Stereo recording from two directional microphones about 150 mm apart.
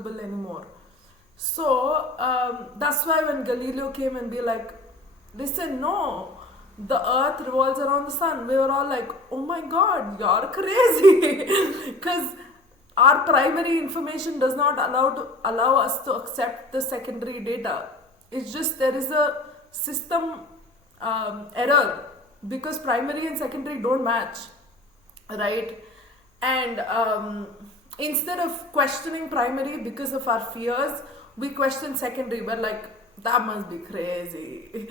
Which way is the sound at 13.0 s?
35° right (ahead or behind).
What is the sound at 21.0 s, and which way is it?
A woman's voice, 35° right (ahead or behind).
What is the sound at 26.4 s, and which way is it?
A woman's voice, 35° right (ahead or behind).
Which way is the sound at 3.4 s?
35° right (ahead or behind).